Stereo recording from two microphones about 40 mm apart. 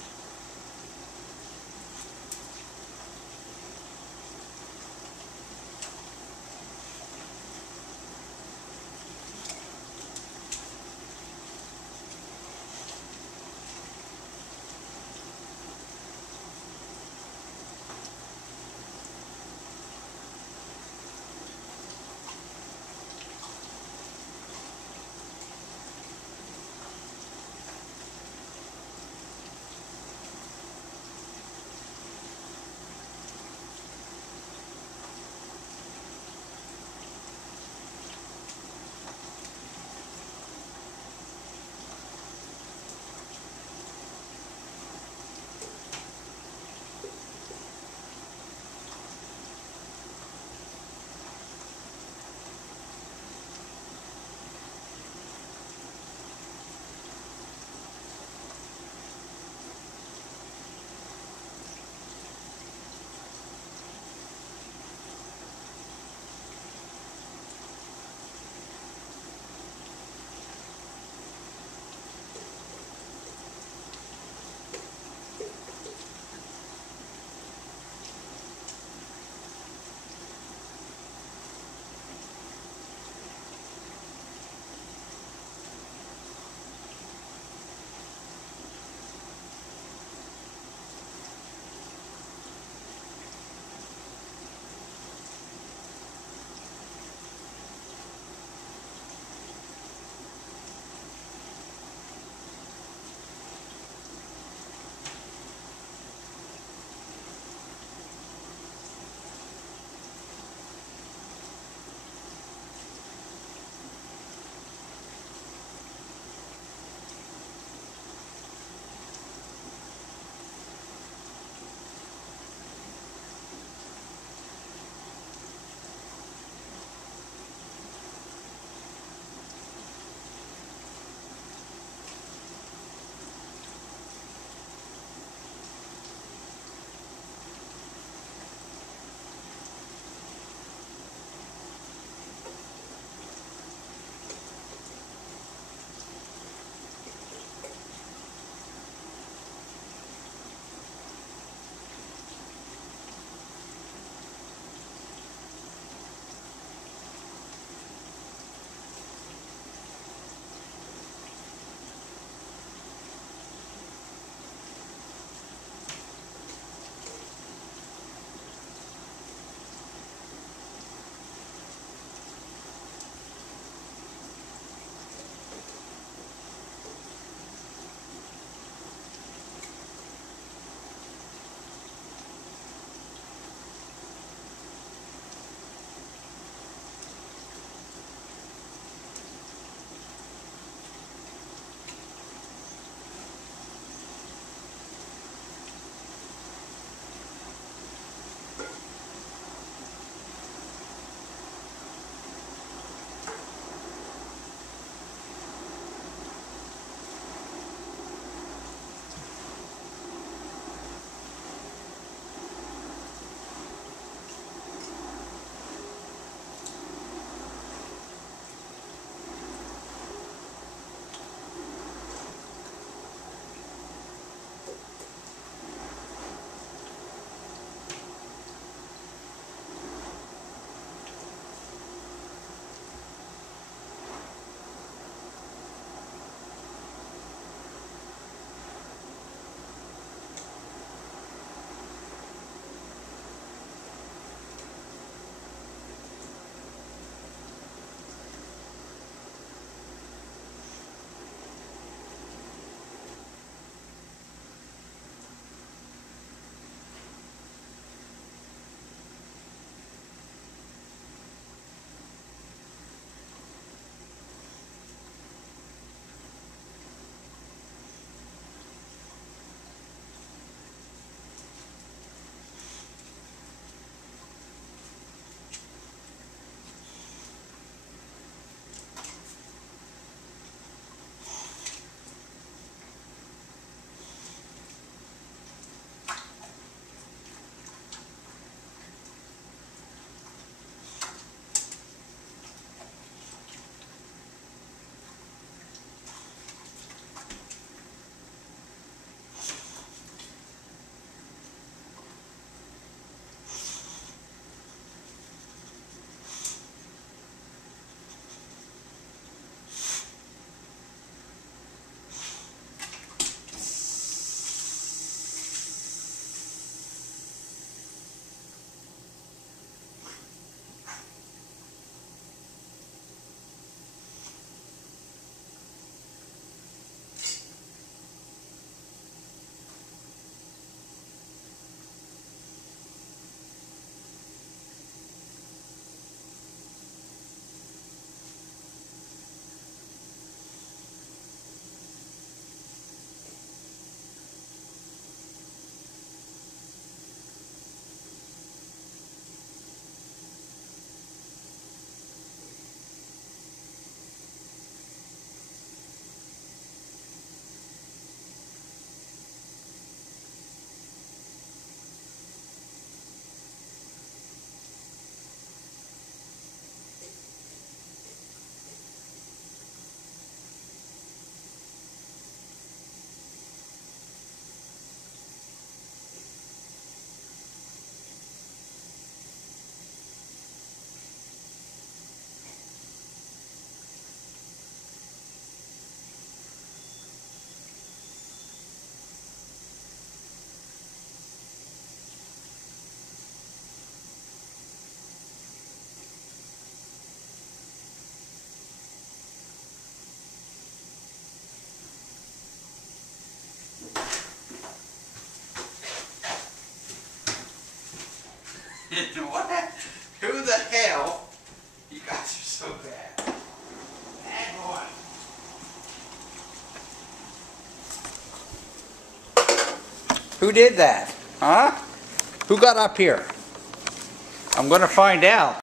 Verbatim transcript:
What? Who the hell? You guys are so bad. Bad boy. Who did that? Huh? Who got up here? I'm going to find out.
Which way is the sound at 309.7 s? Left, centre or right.
Centre.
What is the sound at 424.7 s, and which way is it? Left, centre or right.
Speech, left.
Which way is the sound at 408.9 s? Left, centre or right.
Centre.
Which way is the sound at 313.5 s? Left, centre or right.
Centre.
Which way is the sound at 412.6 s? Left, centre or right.
Centre.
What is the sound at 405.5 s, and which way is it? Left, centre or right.
Hiss, centre.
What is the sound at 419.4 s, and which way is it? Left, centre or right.
Dishes, centre.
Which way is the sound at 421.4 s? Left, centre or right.
Left.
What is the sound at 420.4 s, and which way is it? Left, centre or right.
Speech, left.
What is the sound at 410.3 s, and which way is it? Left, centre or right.
Speech, centre.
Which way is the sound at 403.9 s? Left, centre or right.
Centre.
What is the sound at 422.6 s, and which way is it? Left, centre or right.
Speech, left.